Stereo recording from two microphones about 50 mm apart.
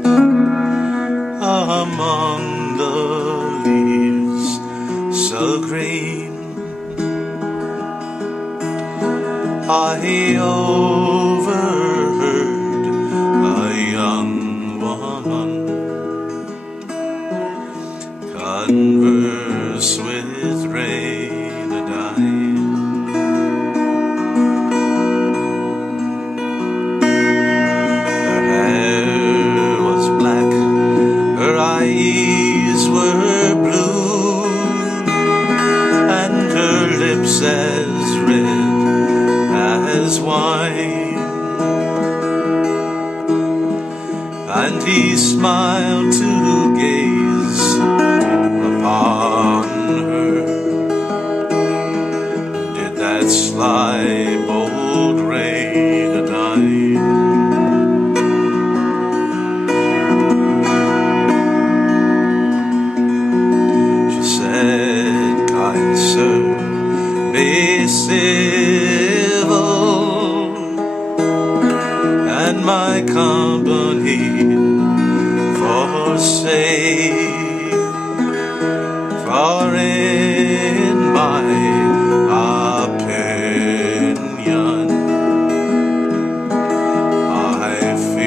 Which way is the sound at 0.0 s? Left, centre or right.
Centre.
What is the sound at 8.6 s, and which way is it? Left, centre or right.
Music, centre.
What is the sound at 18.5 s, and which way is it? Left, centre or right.
Music, centre.